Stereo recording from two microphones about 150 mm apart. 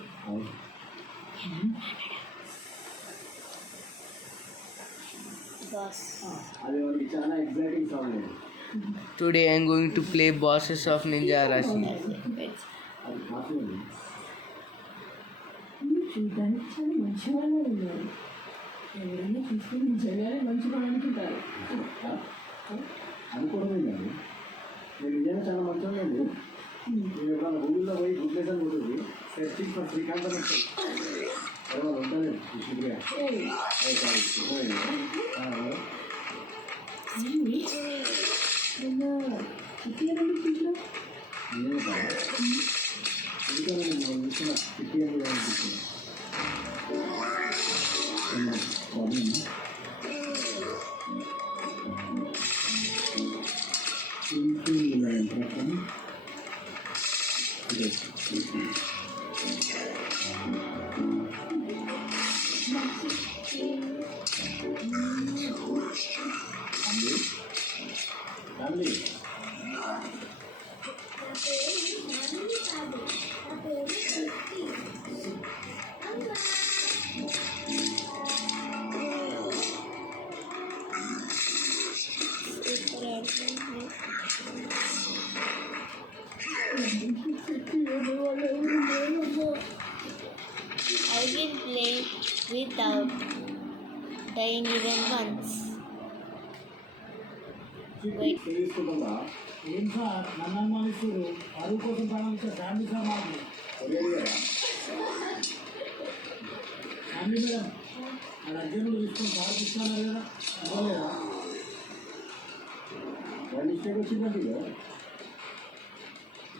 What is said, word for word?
Today I am going to play bosses of Ninja Arashi. I will play without dying even once. Wait.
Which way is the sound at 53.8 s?
15° left (ahead or behind).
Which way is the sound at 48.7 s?
20° left (ahead or behind).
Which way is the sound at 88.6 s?
15° left (ahead or behind).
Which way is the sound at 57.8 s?
15° left (ahead or behind).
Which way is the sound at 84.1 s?
15° left (ahead or behind).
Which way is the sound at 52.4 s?
10° left (ahead or behind).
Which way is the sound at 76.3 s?
15° left (ahead or behind).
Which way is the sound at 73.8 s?
15° left (ahead or behind).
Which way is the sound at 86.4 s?
10° left (ahead or behind).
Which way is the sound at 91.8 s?
20° left (ahead or behind).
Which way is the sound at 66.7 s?
15° left (ahead or behind).